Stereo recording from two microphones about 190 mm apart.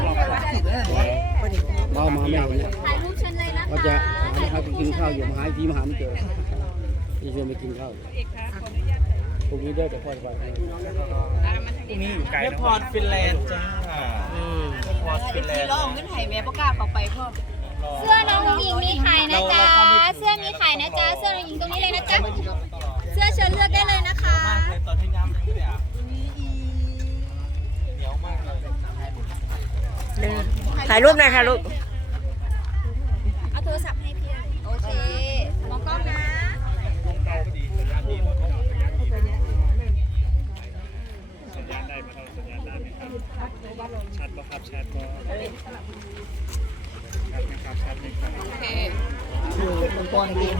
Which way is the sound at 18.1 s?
40° right (ahead or behind).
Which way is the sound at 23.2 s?
55° right (ahead or behind).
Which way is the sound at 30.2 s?
20° left (ahead or behind).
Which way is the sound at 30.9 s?
15° left (ahead or behind).